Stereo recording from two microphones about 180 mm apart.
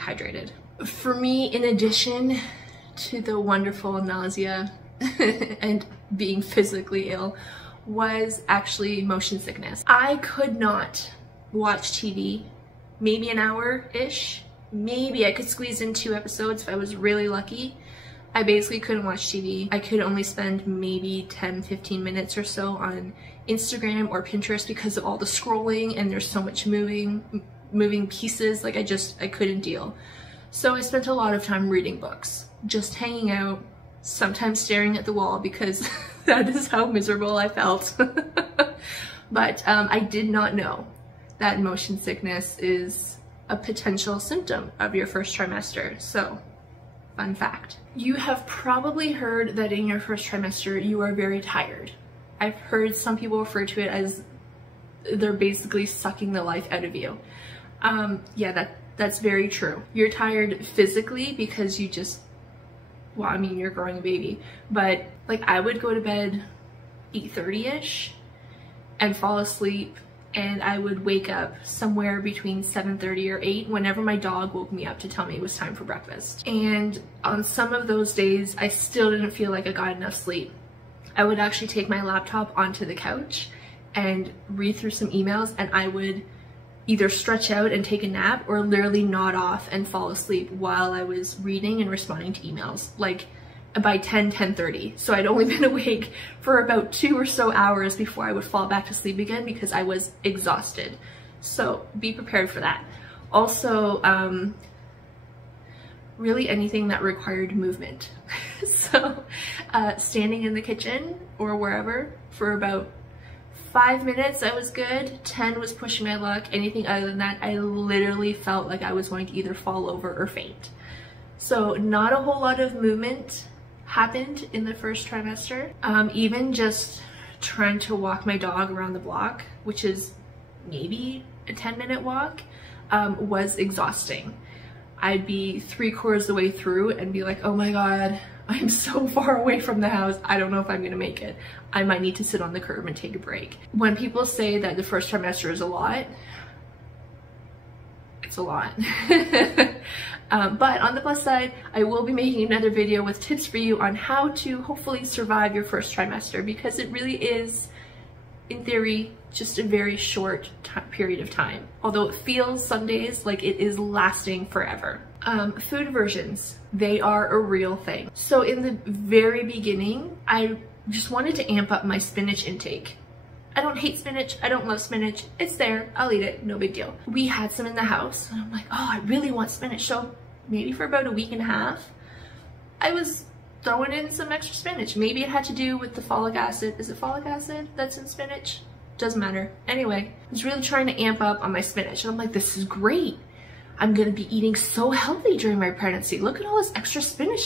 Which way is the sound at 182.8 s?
5° right (ahead or behind).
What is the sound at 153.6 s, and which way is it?
A woman's voice, 5° right (ahead or behind).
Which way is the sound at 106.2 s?
5° right (ahead or behind).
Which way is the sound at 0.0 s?
5° right (ahead or behind).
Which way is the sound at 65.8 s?
5° right (ahead or behind).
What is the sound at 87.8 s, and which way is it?
A woman's voice, 5° right (ahead or behind).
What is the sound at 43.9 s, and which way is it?
A woman's voice, centre (ahead or behind).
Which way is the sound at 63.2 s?
5° right (ahead or behind).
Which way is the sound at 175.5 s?
10° right (ahead or behind).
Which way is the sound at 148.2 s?
5° right (ahead or behind).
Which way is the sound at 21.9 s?
5° right (ahead or behind).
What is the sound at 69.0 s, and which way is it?
A woman's voice, 10° right (ahead or behind).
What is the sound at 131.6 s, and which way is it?
A woman's voice, 5° right (ahead or behind).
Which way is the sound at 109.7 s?
5° right (ahead or behind).